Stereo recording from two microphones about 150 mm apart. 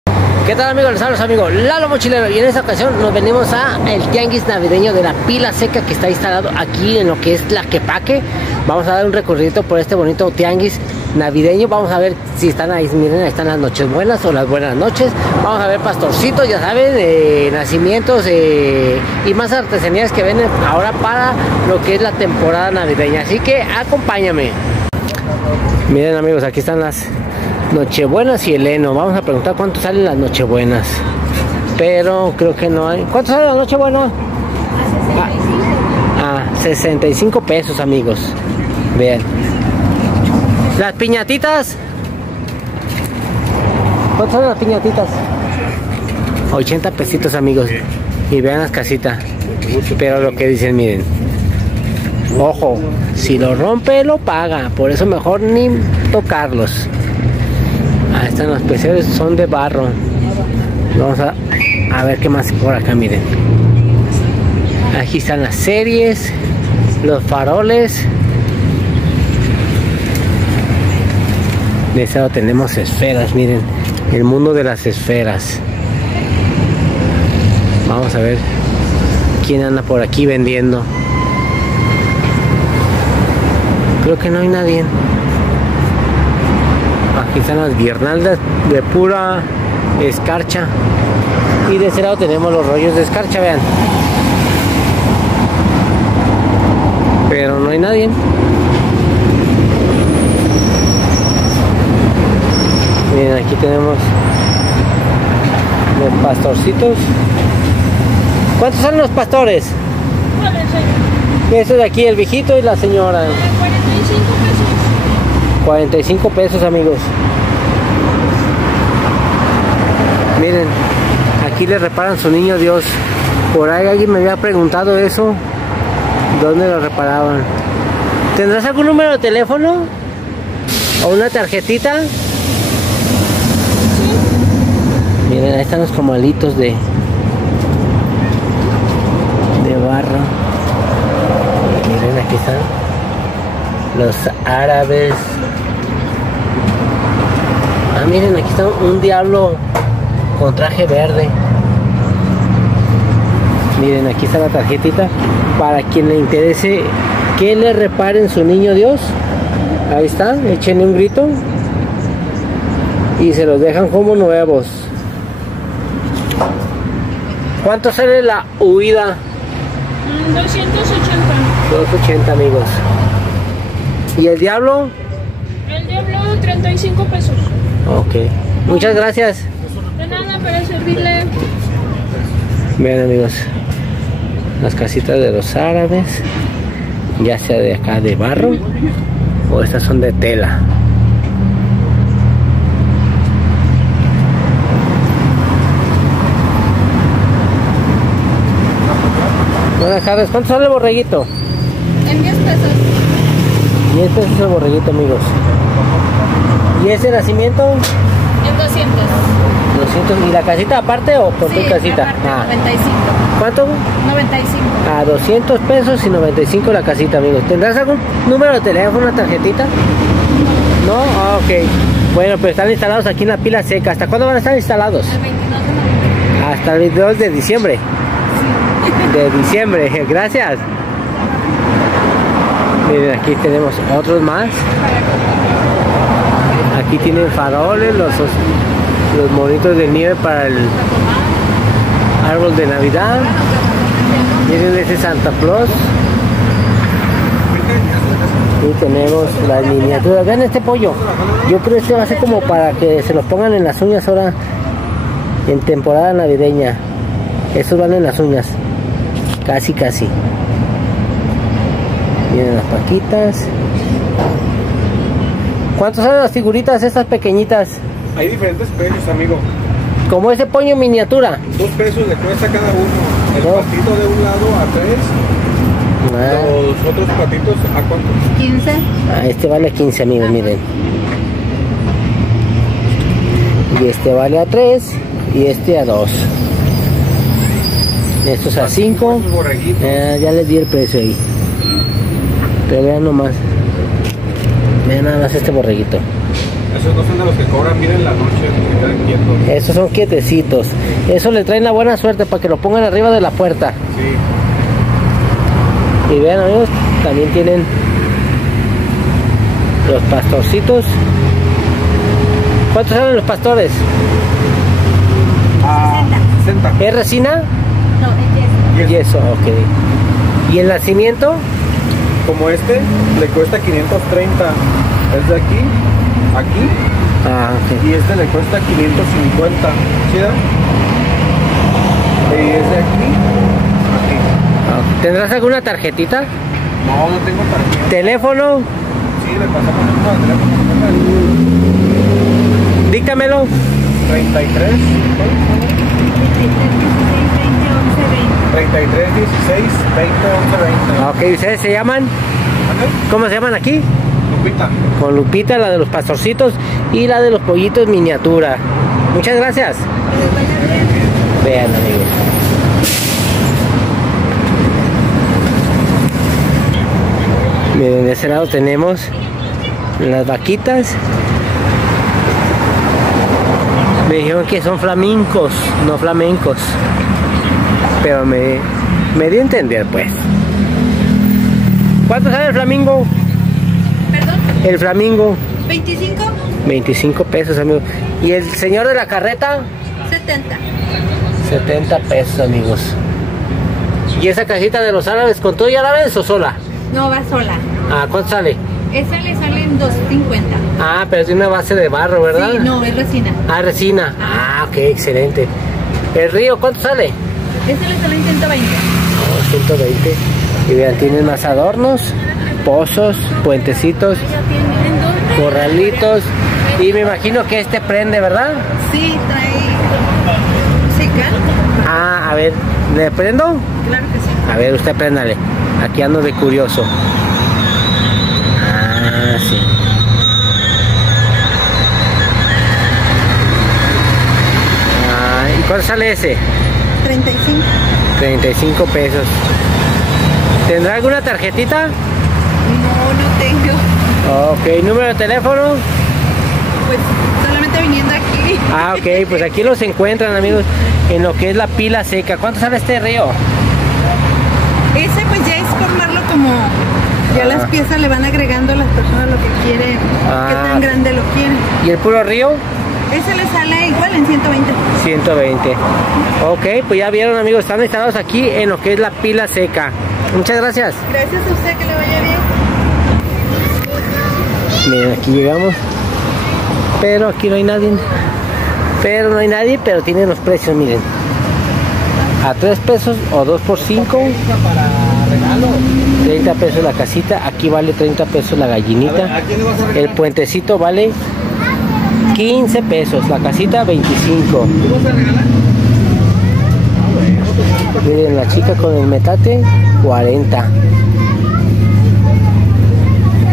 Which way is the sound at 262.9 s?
15° left (ahead or behind).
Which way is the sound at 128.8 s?
Centre (ahead or behind).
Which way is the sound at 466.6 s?
5° left (ahead or behind).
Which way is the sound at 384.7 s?
20° left (ahead or behind).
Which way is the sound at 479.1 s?
15° left (ahead or behind).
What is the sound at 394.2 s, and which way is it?
Speech, 5° left (ahead or behind).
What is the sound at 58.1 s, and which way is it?
Speech, centre (ahead or behind).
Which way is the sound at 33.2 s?
30° left (ahead or behind).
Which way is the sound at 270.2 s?
10° left (ahead or behind).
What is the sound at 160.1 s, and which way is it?
Speech, 10° left (ahead or behind).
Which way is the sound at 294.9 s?
10° left (ahead or behind).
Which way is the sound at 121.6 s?
15° left (ahead or behind).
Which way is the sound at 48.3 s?
10° left (ahead or behind).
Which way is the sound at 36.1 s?
10° left (ahead or behind).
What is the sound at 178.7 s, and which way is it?
Speech, 5° left (ahead or behind).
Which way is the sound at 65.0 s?
5° left (ahead or behind).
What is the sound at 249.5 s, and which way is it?
Speech, 15° left (ahead or behind).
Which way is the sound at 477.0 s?
10° left (ahead or behind).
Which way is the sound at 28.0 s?
Centre (ahead or behind).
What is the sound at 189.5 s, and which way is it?
Speech, 10° left (ahead or behind).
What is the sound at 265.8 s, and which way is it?
Speech, 20° left (ahead or behind).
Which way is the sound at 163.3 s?
5° left (ahead or behind).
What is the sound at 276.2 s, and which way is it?
Speech, 20° left (ahead or behind).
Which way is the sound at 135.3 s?
5° left (ahead or behind).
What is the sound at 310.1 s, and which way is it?
Speech, 10° left (ahead or behind).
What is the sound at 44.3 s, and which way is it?
Speech, 15° right (ahead or behind).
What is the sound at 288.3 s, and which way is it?
Speech, 10° left (ahead or behind).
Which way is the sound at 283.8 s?
15° left (ahead or behind).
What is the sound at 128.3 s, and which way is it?
Speech, 15° left (ahead or behind).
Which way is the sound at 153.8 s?
10° left (ahead or behind).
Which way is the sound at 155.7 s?
10° left (ahead or behind).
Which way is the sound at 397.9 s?
5° left (ahead or behind).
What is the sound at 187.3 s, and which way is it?
Speech, 10° left (ahead or behind).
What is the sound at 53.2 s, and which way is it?
Speech, centre (ahead or behind).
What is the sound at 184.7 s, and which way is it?
Speech, 5° left (ahead or behind).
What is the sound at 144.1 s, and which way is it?
Speech, 10° left (ahead or behind).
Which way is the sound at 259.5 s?
15° left (ahead or behind).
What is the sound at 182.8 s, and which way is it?
Speech, 10° left (ahead or behind).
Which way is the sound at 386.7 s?
10° left (ahead or behind).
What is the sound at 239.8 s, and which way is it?
Speech, 10° left (ahead or behind).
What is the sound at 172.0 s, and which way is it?
Speech, 10° left (ahead or behind).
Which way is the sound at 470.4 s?
25° left (ahead or behind).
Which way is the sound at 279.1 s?
15° left (ahead or behind).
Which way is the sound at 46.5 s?
10° left (ahead or behind).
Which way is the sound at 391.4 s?
Centre (ahead or behind).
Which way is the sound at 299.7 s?
15° left (ahead or behind).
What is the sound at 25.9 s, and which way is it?
Speech, 5° left (ahead or behind).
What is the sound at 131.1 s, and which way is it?
Speech, 5° right (ahead or behind).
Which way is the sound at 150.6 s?
5° left (ahead or behind).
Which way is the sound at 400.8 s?
5° left (ahead or behind).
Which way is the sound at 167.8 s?
10° left (ahead or behind).